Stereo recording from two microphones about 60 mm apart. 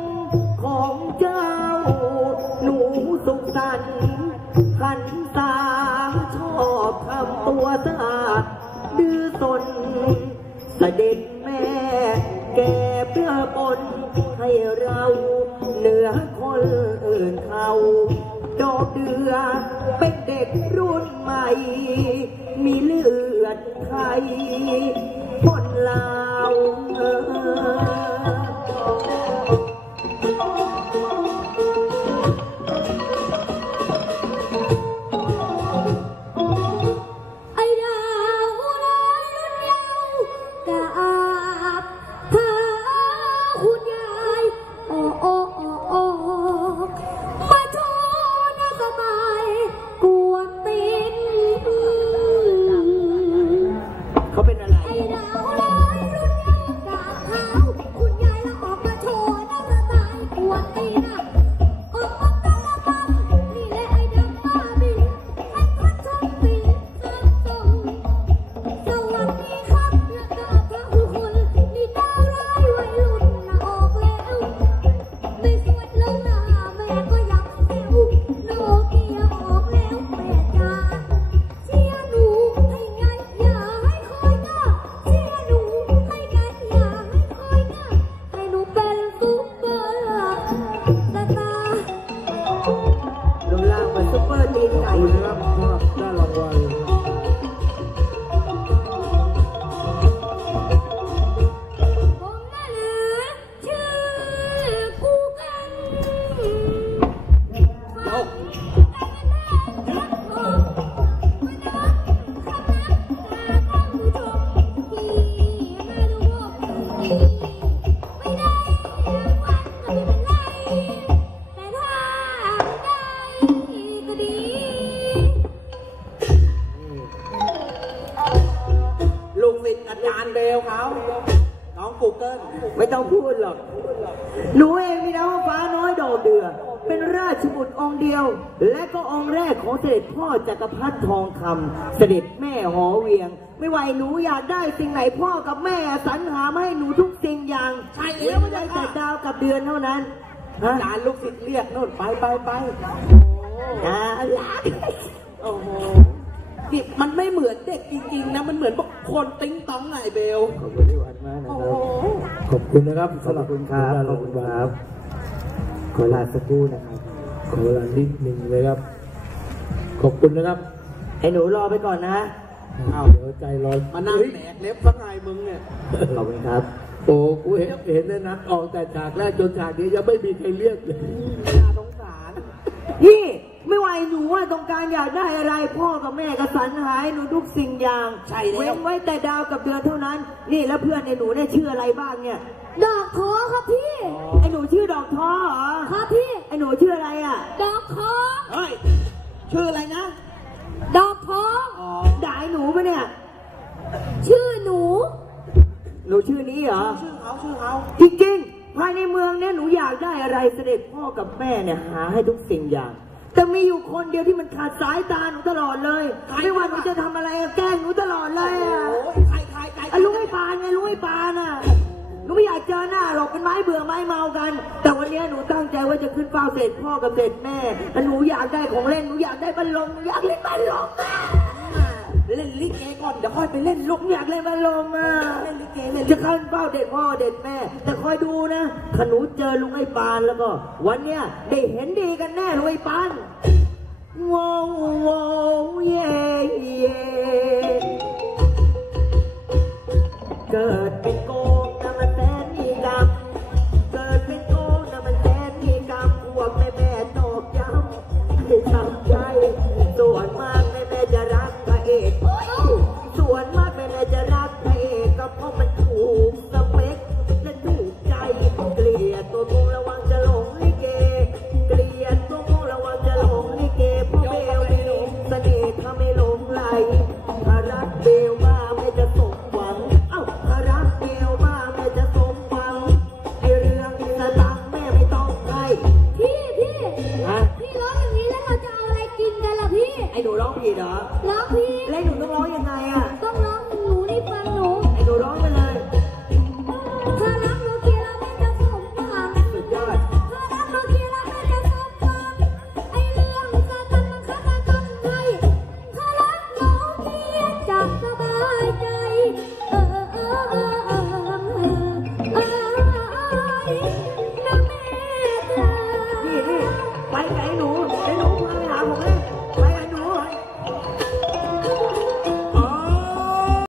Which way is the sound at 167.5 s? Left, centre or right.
Right.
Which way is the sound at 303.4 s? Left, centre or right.
Right.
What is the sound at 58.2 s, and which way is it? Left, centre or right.
Music, right.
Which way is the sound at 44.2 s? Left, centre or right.
Right.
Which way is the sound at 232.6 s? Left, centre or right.
Right.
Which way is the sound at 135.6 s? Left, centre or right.
Right.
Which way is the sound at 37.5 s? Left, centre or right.
Right.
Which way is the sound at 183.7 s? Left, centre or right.
Left.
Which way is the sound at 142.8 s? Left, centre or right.
Right.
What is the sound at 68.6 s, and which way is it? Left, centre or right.
Music, right.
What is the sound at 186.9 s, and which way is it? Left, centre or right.
A woman's voice, right.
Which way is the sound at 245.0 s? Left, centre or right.
Right.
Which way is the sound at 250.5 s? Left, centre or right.
Right.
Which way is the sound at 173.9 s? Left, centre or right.
Right.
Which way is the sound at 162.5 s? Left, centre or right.
Right.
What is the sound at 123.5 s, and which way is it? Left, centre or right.
Music, right.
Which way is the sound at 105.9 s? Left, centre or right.
Right.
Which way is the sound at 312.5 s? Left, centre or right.
Right.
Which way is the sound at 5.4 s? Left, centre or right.
Right.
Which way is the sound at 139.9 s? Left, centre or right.
Right.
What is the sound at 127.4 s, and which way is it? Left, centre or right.
Music, right.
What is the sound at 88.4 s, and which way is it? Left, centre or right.
Music, right.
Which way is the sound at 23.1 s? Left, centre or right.
Right.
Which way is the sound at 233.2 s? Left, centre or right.
Right.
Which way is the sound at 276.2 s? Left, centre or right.
Right.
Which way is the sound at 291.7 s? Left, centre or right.
Right.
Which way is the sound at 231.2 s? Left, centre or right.
Right.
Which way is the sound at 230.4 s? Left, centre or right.
Right.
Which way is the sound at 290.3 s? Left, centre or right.
Left.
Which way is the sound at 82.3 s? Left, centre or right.
Right.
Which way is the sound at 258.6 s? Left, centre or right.
Right.